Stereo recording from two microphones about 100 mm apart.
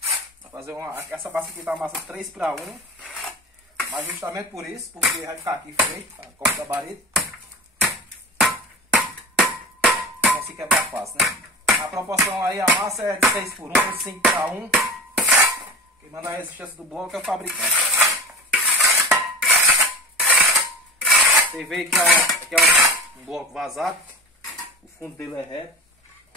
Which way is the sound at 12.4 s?
35° right (ahead or behind).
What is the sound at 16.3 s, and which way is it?
A man's voice, 15° right (ahead or behind).